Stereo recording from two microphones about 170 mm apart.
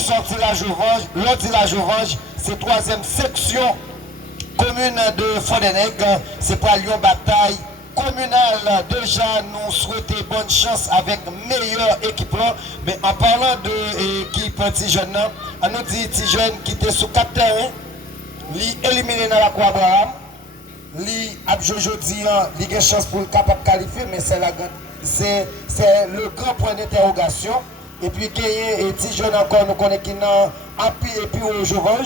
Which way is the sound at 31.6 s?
40° right (ahead or behind).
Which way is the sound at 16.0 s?
40° right (ahead or behind).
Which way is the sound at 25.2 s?
75° right (ahead or behind).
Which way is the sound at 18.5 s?
40° right (ahead or behind).